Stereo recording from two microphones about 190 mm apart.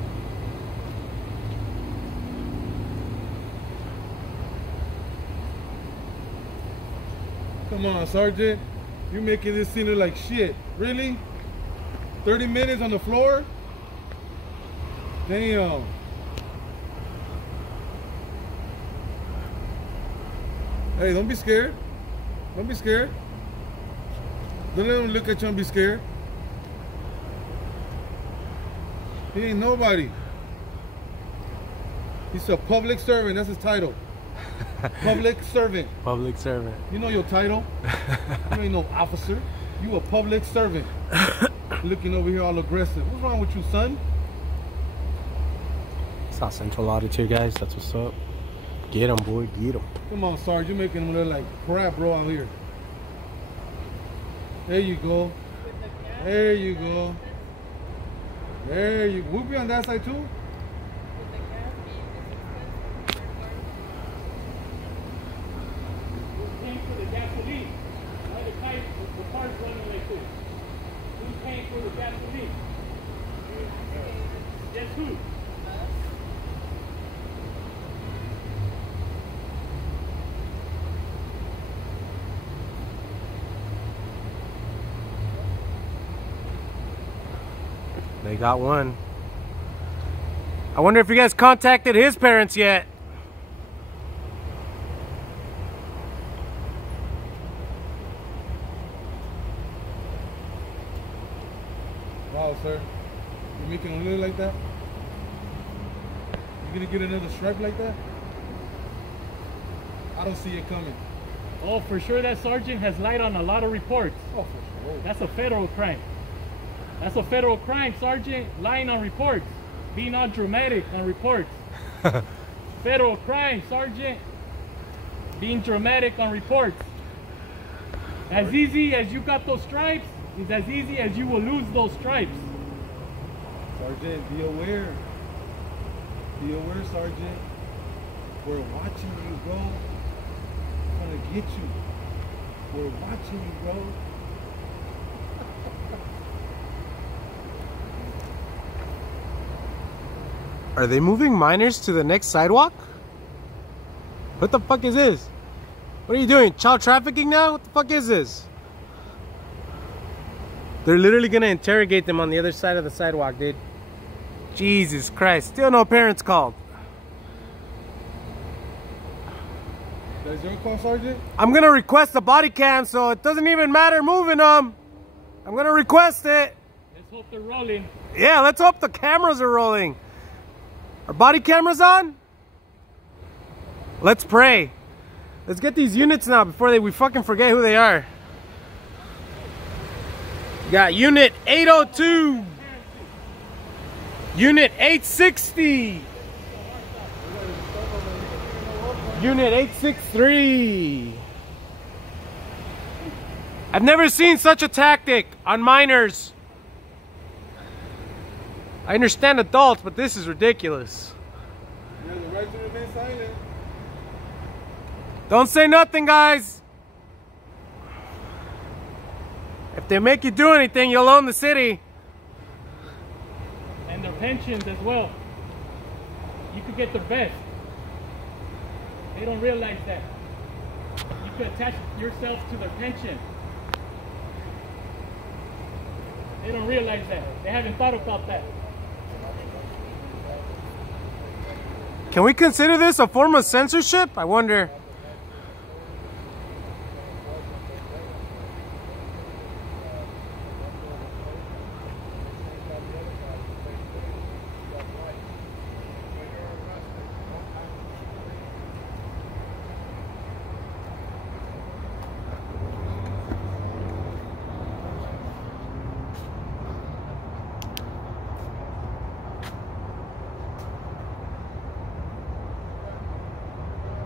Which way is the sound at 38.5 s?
60° right (ahead or behind).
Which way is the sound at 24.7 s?
60° right (ahead or behind).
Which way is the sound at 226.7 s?
60° right (ahead or behind).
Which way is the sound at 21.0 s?
60° right (ahead or behind).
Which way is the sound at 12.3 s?
65° right (ahead or behind).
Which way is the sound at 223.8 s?
60° right (ahead or behind).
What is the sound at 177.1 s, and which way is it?
Speech, 60° right (ahead or behind).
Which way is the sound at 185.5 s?
25° right (ahead or behind).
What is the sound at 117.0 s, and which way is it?
Speech, 60° right (ahead or behind).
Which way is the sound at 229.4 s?
55° right (ahead or behind).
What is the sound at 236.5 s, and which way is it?
Speech, 50° right (ahead or behind).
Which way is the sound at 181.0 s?
15° right (ahead or behind).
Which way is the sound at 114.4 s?
55° right (ahead or behind).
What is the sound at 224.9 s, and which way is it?
Speech, 55° right (ahead or behind).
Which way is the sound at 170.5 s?
60° right (ahead or behind).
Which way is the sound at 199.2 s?
10° right (ahead or behind).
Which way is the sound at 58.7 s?
60° right (ahead or behind).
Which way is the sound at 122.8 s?
60° right (ahead or behind).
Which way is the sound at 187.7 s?
Centre (ahead or behind).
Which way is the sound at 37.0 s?
60° right (ahead or behind).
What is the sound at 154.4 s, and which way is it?
Speech, 20° left (ahead or behind).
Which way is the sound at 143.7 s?
55° right (ahead or behind).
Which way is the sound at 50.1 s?
50° right (ahead or behind).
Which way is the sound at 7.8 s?
60° right (ahead or behind).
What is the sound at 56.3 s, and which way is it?
Speech, 60° right (ahead or behind).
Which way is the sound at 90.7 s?
10° right (ahead or behind).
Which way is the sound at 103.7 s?
65° right (ahead or behind).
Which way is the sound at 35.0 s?
60° right (ahead or behind).